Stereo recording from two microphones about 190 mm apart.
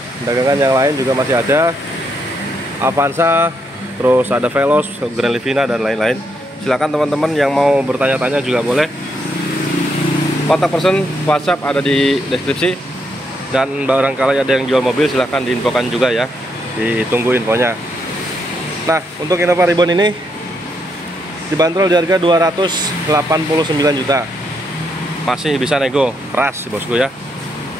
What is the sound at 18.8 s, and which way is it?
Speech, 15° right (ahead or behind).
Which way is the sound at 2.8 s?
15° right (ahead or behind).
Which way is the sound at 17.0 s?
10° right (ahead or behind).